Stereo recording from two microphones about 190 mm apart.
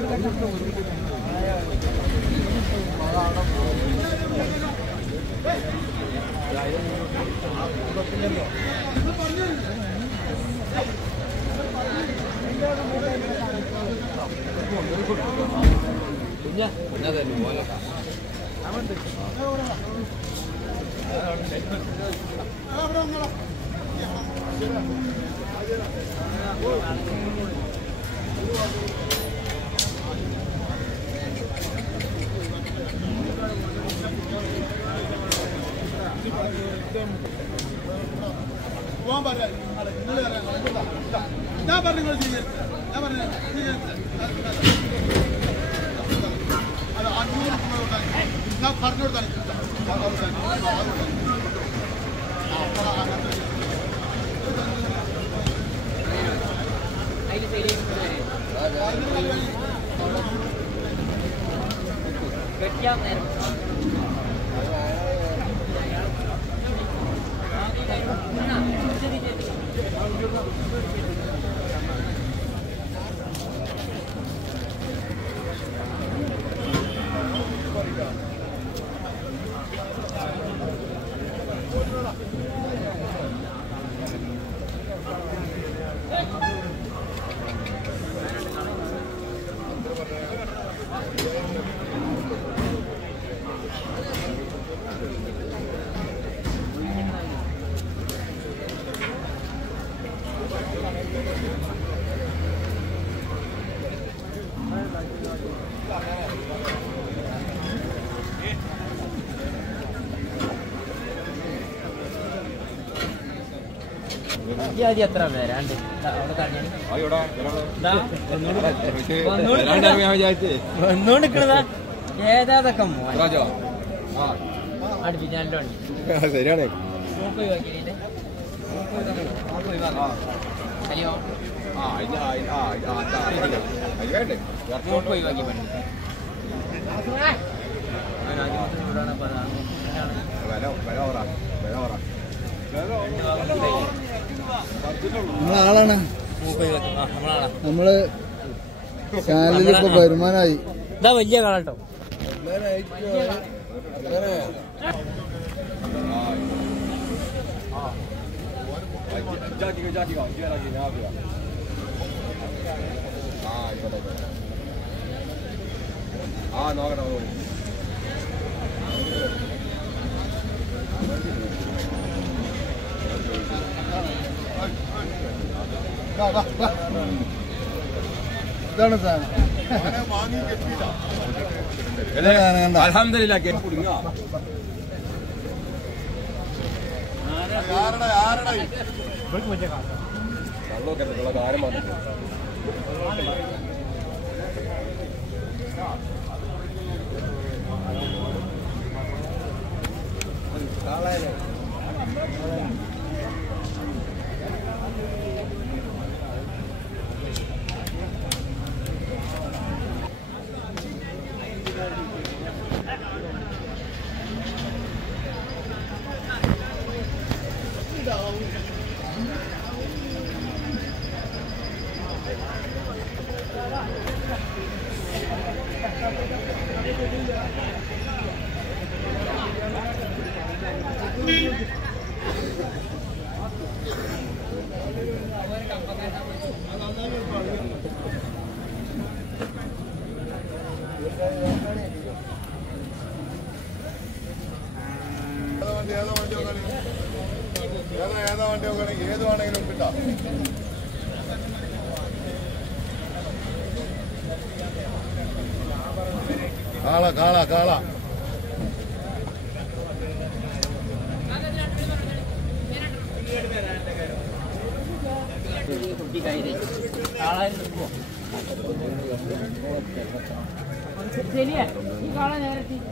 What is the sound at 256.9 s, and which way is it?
Speech, 60° left (ahead or behind).